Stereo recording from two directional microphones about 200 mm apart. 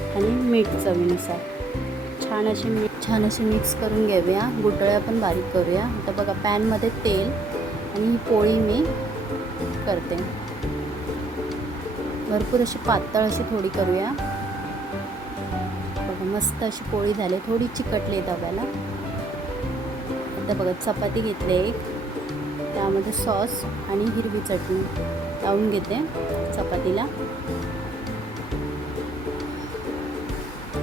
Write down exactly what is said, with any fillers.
आणि मीठ चवीनुसार. छान असे मीठ छान असे मिक्स करून घेऊया. गुठळ्या पण बारीक करूया. आता बघा पॅनमध्ये तेल आणि ही पोळी मी करते. भरपूर अशी पातळ अशी थोडी करूया. बघा मस्त अशी पोळी झाली. थोडी चिकटली तव्याला. आता बघा चपाती घेतली एक, त्यामध्ये सॉस आणि हिरवी चटणी लावून घेते चपातीला.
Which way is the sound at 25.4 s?
20° right (ahead or behind).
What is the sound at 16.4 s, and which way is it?
Speech, 20° right (ahead or behind).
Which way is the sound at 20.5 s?
20° right (ahead or behind).